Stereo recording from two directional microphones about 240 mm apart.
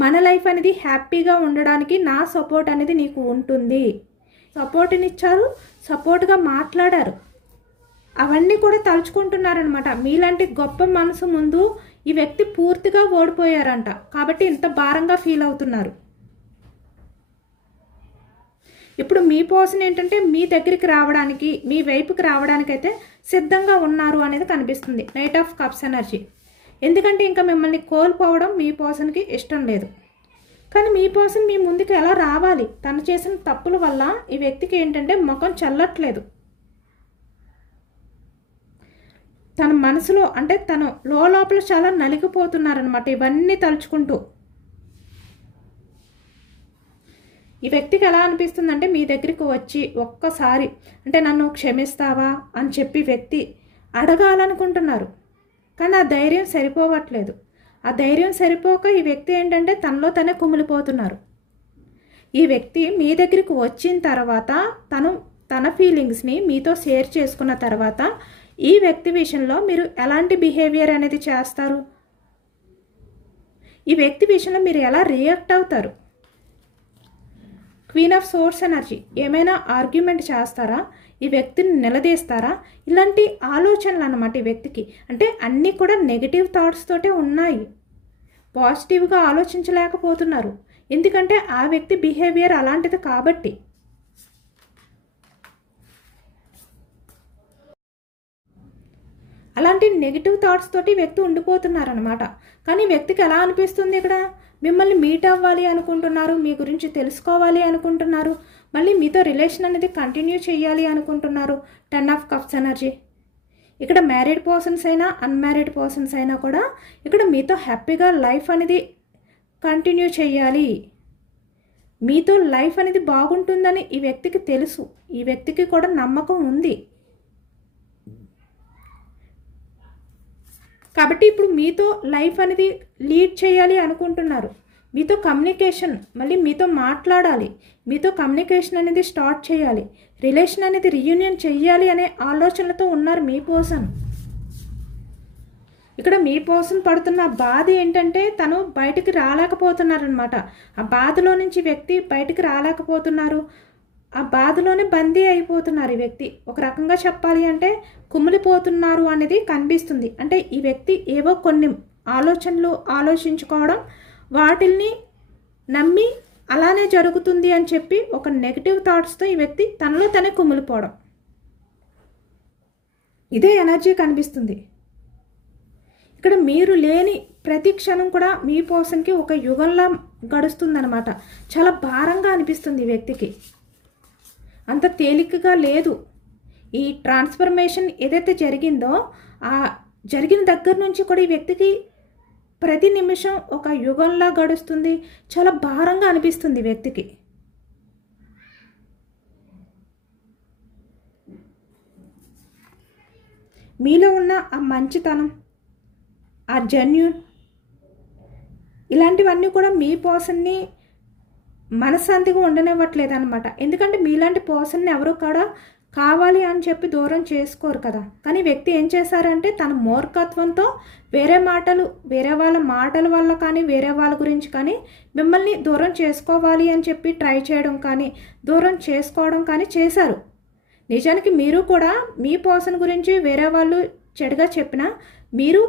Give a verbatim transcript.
మన లైఫ్ అనేది హ్యాపీగా ఉండడానికి నా సపోర్ట్ అనేది నీకు ఉంటుంది. సపోర్ట్ని ఇచ్చారు, సపోర్ట్గా మాట్లాడారు, అవన్నీ కూడా తలుచుకుంటున్నారనమాట. మీలాంటి గొప్ప మనసు ముందు ఈ వ్యక్తి పూర్తిగా ఓడిపోయారంట, కాబట్టి ఇంత భారంగా ఫీల్ అవుతున్నారు. ఇప్పుడు మీ పర్సన్ ఏంటంటే మీ దగ్గరికి రావడానికి, మీ వైపుకి రావడానికి అయితే సిద్ధంగా ఉన్నారు అనేది కనిపిస్తుంది. Knight of cups energy. ఎందుకంటే ఇంకా మిమ్మల్ని కోల్పోవడం మీ పర్సన్కి ఇష్టం లేదు. కానీ మీ పర్సన్ మీ ముందుకు ఎలా రావాలి? తను చేసిన తప్పుల వల్ల ఈ వ్యక్తికి ఏంటంటే ముఖం చల్లట్లేదు. తన మనసులో అంటే తను లోపల చాలా నలిగిపోతున్నారనమాట ఇవన్నీ తలుచుకుంటూ. ఈ వ్యక్తికి ఎలా అనిపిస్తుందంటే మీ దగ్గరికి వచ్చి ఒక్కసారి అంటే నన్ను క్షమిస్తావా అని చెప్పి వ్యక్తి అడగాలనుకుంటున్నారు. కానీ ఆ ధైర్యం సరిపోవట్లేదు. ఆ ధైర్యం సరిపోక ఈ వ్యక్తి ఏంటంటే తనలో తనే కుమిలిపోతున్నారు. ఈ వ్యక్తి మీ దగ్గరికి వచ్చిన తర్వాత తను తన ఫీలింగ్స్ని మీతో షేర్ చేసుకున్న తర్వాత ఈ వ్యక్తి విషయంలో మీరు ఎలాంటి బిహేవియర్ అనేది చేస్తారు? ఈ వ్యక్తి విషయంలో మీరు ఎలా రియాక్ట్ అవుతారు? Queen of swords energy. ఏమైనా ఆర్గ్యుమెంట్ చేస్తారా? ఈ వ్యక్తిని నిలదీస్తారా? ఇలాంటి ఆలోచనలు అన్నమాట ఈ వ్యక్తికి. అంటే అన్నీ కూడా నెగిటివ్ థాట్స్ తోటే ఉన్నాయి. పాజిటివ్గా ఆలోచించలేకపోతున్నారు. ఎందుకంటే ఆ వ్యక్తి బిహేవియర్ అలాంటిది కాబట్టి. అలాంటి నెగిటివ్ థాట్స్ తోటి వ్యక్తి ఉండిపోతున్నారనమాట. కానీ వ్యక్తికి ఎలా అనిపిస్తుంది? ఇక్కడ మిమ్మల్ని మీట్ అవ్వాలి అనుకుంటున్నారు, మీ గురించి తెలుసుకోవాలి అనుకుంటున్నారు, మళ్ళీ మీతో రిలేషన్ అనేది కంటిన్యూ చేయాలి అనుకుంటున్నారు. Ten of cups energy. ఇక్కడ మ్యారీడ్ పర్సన్స్ అయినా అన్మ్యారీడ్ పర్సన్స్ అయినా కూడా ఇక్కడ మీతో హ్యాపీగా లైఫ్ అనేది కంటిన్యూ చేయాలి, మీతో లైఫ్ అనేది బాగుంటుందని ఈ వ్యక్తికి తెలుసు. ఈ వ్యక్తికి కూడా నమ్మకం ఉంది. కాబట్టి ఇప్పుడు మీతో లైఫ్ అనేది లీడ్ చేయాలి అనుకుంటున్నారు. మీతో కమ్యూనికేషన్, మళ్ళీ మీతో మాట్లాడాలి, మీతో కమ్యూనికేషన్ అనేది స్టార్ట్ చేయాలి, రిలేషన్ అనేది రీయూనియన్ చేయాలి అనే ఆలోచనలతో ఉన్నారు మీ పర్సన్. ఇక్కడ మీ పర్సన్ పడుతున్న బాధ ఏంటంటే తను బయటికి రాలేకపోతున్నారనమాట. ఆ బాధలో నుంచి వ్యక్తి బయటికి రాలేకపోతున్నారు. ఆ బాధలోనే బందీ అయిపోతున్నారు ఈ వ్యక్తి. ఒక రకంగా చెప్పాలి అంటే కుమిలిపోతున్నారు అనేది కనిపిస్తుంది. అంటే ఈ వ్యక్తి ఏవో కొన్ని ఆలోచనలు ఆలోచించుకోవడం, వాటిల్ని నమ్మి అలానే జరుగుతుంది అని చెప్పి ఒక నెగిటివ్ థాట్స్తో ఈ వ్యక్తి తనలో తనే కుమిలిపోవడం, ఇదే ఎనర్జీ కనిపిస్తుంది. ఇక్కడ మీరు లేని ప్రతి క్షణం కూడా మీ పర్సన్కి ఒక యుగంలా గడుస్తుందన్నమాట. చాలా భారంగా అనిపిస్తుంది ఈ వ్యక్తికి. అంత తేలికగా లేదు. ఈ ట్రాన్స్ఫర్మేషన్ ఏదైతే జరిగిందో ఆ జరిగిన దగ్గర నుంచి కూడా ఈ వ్యక్తికి ప్రతి నిమిషం ఒక యుగంలా గడుస్తుంది. చాలా భారంగా అనిపిస్తుంది వ్యక్తికి. మీలో ఉన్న ఆ మంచితనం, ఆ జెన్యూన్, ఇలాంటివన్నీ కూడా మీ పర్సన్ని మనశ్శాంతిగా ఉండనివ్వట్లేదు అనమాట. ఎందుకంటే మీలాంటి పర్సన్ని ఎవరు కూడా కావాలి అని చెప్పి దూరం చేసుకోరు కదా. కానీ వ్యక్తి ఏం చేశారంటే తన మూర్ఖత్వంతో వేరే మాటలు, వేరే వాళ్ళ మాటల వల్ల కానీ, వేరే వాళ్ళ గురించి కానీ మిమ్మల్ని దూరం చేసుకోవాలి అని చెప్పి ట్రై చేయడం కానీ, దూరం చేసుకోవడం కానీ చేశారు. నిజానికి మీరు కూడా మీ పర్సన్ గురించి వేరే వాళ్ళు చెడుగా చెప్పినా మీరు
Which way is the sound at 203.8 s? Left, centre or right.
Left.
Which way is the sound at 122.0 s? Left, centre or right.
Left.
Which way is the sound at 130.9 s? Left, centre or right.
Left.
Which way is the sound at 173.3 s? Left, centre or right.
Left.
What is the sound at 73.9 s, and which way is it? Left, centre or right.
Speech, left.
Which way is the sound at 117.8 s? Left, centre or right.
Left.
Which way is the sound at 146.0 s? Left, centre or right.
Left.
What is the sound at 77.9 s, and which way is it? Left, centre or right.
Speech, left.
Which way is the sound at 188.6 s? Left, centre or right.
Left.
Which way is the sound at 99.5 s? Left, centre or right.
Left.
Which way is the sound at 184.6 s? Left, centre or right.
Left.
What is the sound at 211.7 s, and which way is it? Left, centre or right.
A woman's voice, left.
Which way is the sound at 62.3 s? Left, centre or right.
Left.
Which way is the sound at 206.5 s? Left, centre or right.
Left.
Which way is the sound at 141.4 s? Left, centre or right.
Left.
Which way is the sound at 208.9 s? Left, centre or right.
Left.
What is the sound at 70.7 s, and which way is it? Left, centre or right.
Speech, left.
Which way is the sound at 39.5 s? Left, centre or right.
Left.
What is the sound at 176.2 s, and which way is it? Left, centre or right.
A woman's voice, left.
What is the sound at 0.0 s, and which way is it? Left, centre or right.
A woman's voice, left.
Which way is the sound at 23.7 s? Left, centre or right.
Left.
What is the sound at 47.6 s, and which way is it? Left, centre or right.
A woman's voice, left.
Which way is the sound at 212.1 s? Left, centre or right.
Left.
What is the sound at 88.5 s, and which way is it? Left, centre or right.
Speech, left.